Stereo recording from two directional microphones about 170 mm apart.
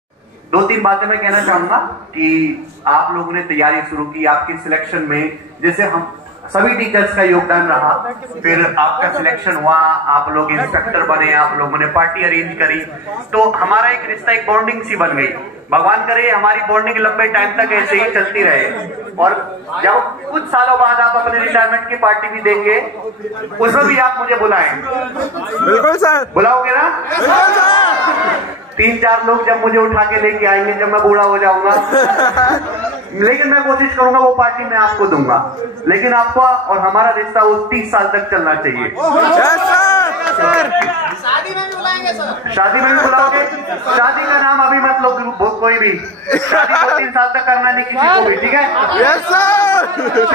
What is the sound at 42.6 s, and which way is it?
A woman's voice, 20° right (ahead or behind).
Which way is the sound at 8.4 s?
15° right (ahead or behind).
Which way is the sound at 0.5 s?
30° right (ahead or behind).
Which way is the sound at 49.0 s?
10° left (ahead or behind).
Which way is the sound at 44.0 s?
20° right (ahead or behind).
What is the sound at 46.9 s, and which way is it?
A woman's voice, 20° right (ahead or behind).